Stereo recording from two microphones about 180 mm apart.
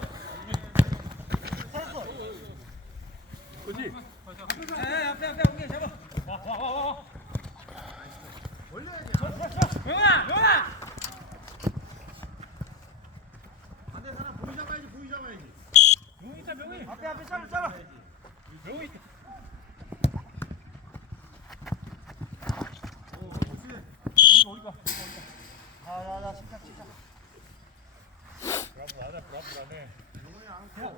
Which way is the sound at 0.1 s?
25° right (ahead or behind).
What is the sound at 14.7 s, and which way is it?
Boat, 50° right (ahead or behind).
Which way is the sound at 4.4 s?
65° left (ahead or behind).